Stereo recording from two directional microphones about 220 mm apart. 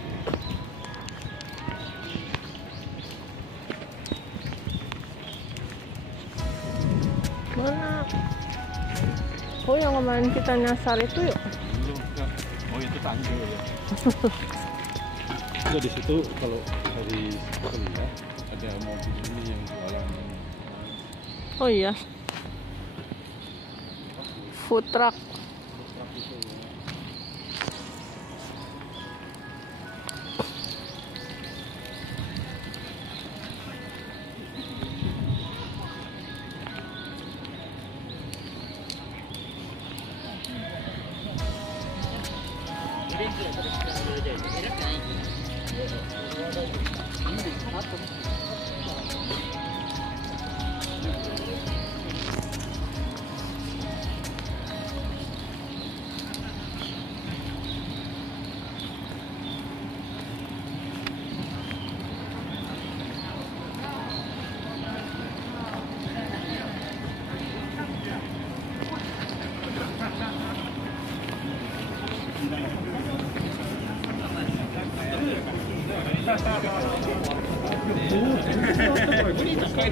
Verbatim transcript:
Mana? Oh, yang kemarin kita nyasar itu yuk. Oh, itu Tanjung ya. Nah, di situ kalau dari sebelah ada mobil ini yang jualan. Oh iya. Food truck. Food truck itu ya.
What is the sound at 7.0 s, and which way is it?
Music, centre (ahead or behind).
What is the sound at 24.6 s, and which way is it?
Speech, 15° left (ahead or behind).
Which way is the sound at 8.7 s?
Centre (ahead or behind).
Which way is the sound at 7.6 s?
20° left (ahead or behind).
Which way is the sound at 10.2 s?
Centre (ahead or behind).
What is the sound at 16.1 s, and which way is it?
Speech, 35° right (ahead or behind).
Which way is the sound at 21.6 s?
5° left (ahead or behind).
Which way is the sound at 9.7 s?
15° left (ahead or behind).